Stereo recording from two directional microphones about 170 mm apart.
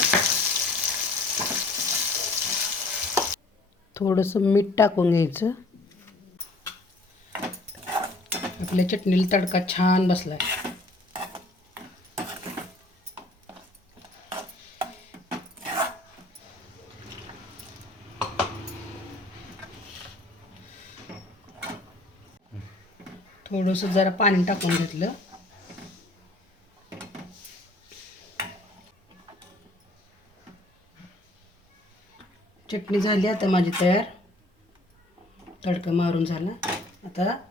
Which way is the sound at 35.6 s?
35° left (ahead or behind).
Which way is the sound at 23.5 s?
40° left (ahead or behind).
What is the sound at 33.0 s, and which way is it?
Speech, 30° left (ahead or behind).